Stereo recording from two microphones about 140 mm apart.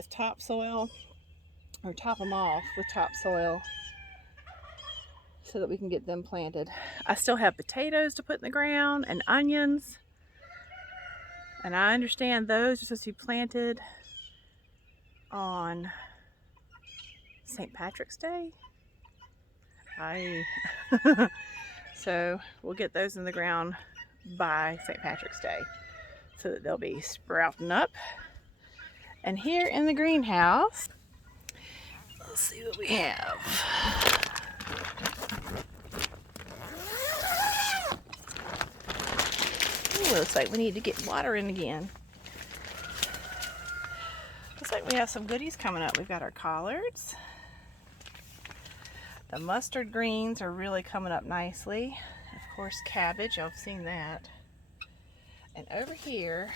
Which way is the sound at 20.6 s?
15° right (ahead or behind).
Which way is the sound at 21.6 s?
5° right (ahead or behind).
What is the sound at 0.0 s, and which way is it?
Speech, 55° right (ahead or behind).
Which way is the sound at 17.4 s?
15° right (ahead or behind).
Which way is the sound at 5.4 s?
40° right (ahead or behind).